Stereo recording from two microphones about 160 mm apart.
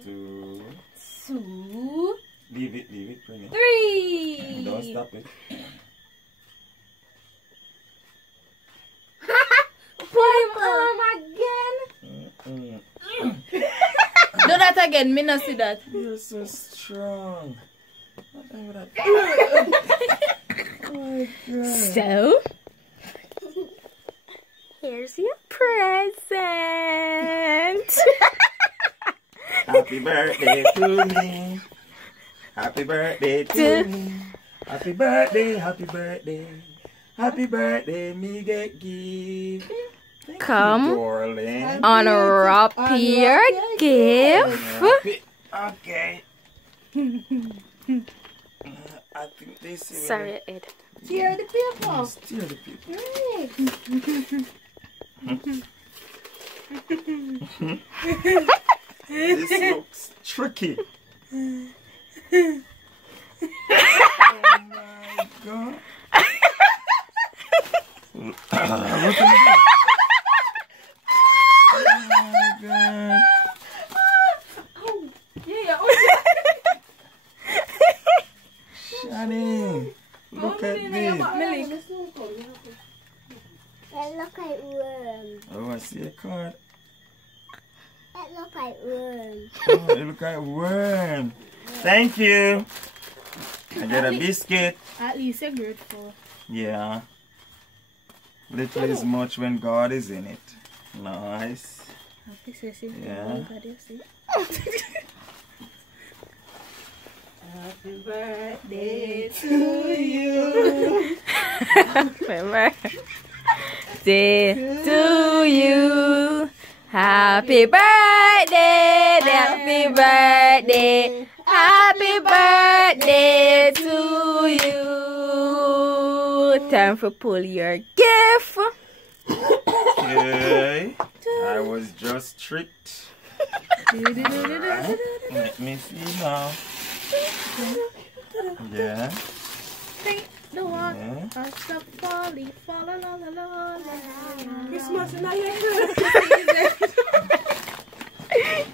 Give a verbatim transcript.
Two. Two. Leave it, leave it, bring it. Three. Don't stop it. Put him arm again. Mm-mm. Do that again, me not see that. You're so strong. What time that? Oh my God. So, here's your present. Happy birthday to me. Happy birthday to me. Happy birthday, happy birthday. Happy birthday, me get gift. Come you, unwrap your gift. Okay. I think this is. Sorry, Ed. Tear the paper. Tear the paper. This looks tricky. Oh my God. What can you do? Oh my God. Oh, yeah. Shani, look at this. It looks like worm. Oh, I see a card. It looks like worm. Oh, it looks like worm. Thank you. I got a biscuit. At least you're grateful. Yeah. Little is much when God is in it. Nice. Yeah. Happy birthday to you. Happy birthday to you. Happy birthday, happy birthday, happy birthday to you. Time for pull your gift. Okay. I was just tricked. Right. Let me see now. Yeah. Take the walk. Yeah. I'll stop falling. Fall la la la la. Christmas in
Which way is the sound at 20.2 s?
60° left (ahead or behind).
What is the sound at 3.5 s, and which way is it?
Speech, 30° right (ahead or behind).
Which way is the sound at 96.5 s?
5° right (ahead or behind).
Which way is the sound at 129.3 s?
65° right (ahead or behind).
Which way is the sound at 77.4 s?
15° right (ahead or behind).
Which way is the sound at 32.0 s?
Centre (ahead or behind).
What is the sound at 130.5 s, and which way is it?
Speech, centre (ahead or behind).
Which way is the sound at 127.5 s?
15° right (ahead or behind).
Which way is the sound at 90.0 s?
5° right (ahead or behind).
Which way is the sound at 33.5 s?
5° left (ahead or behind).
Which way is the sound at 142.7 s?
70° right (ahead or behind).